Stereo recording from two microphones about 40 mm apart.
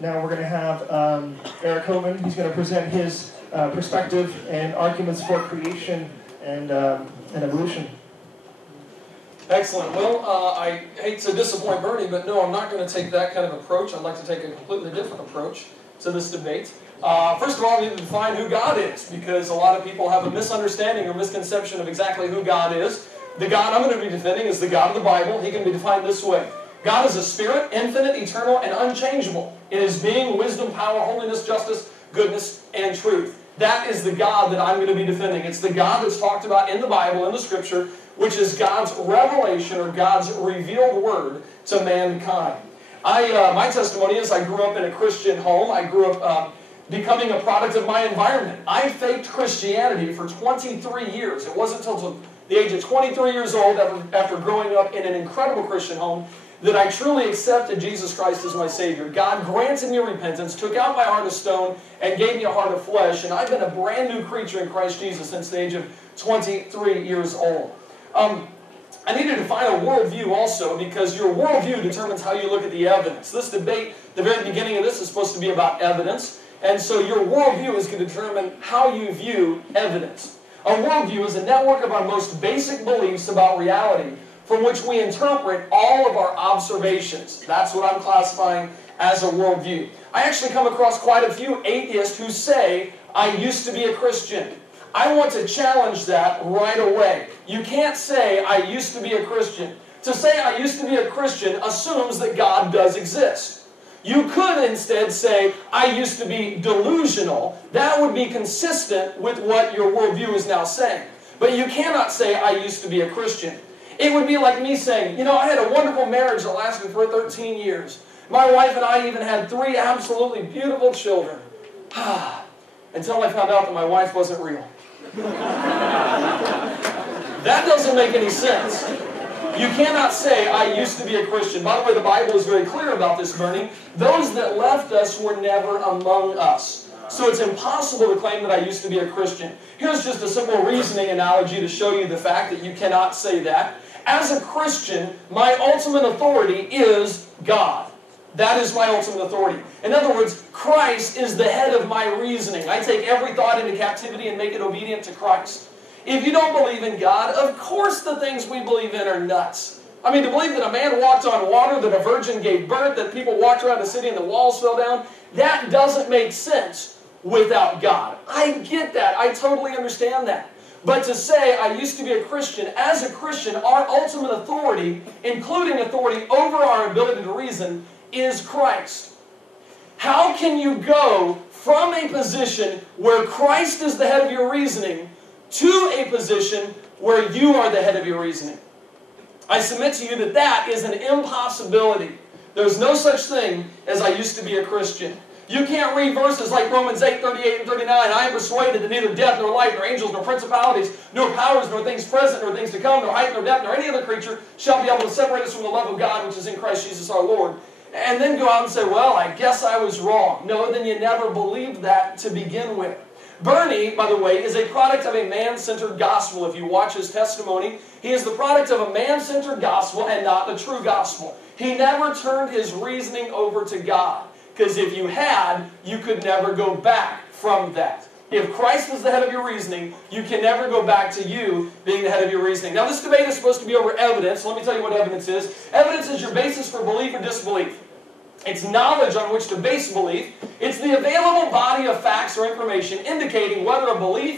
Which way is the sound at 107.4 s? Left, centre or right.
Right.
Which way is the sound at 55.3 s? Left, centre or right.
Right.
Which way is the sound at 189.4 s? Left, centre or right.
Centre.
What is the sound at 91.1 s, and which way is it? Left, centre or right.
Speech, centre.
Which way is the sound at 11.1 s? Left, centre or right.
Right.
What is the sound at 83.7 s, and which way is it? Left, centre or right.
Speech, right.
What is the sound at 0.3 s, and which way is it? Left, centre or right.
Speech, right.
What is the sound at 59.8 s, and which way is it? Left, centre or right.
Speech, centre.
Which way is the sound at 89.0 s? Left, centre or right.
Right.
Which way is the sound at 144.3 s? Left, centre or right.
Right.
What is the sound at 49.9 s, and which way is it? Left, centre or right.
Speech, right.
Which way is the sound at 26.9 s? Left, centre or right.
Right.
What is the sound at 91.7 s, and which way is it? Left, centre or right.
Speech, right.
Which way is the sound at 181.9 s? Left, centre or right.
Centre.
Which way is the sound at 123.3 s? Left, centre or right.
Right.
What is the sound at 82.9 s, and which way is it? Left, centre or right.
A man's voice, right.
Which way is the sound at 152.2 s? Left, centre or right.
Centre.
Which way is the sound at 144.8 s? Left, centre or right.
Right.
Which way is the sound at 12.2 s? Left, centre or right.
Right.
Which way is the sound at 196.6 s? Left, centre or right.
Right.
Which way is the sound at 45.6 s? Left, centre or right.
Right.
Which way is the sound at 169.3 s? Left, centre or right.
Centre.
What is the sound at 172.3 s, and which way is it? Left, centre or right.
Speech, centre.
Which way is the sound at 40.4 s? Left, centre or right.
Centre.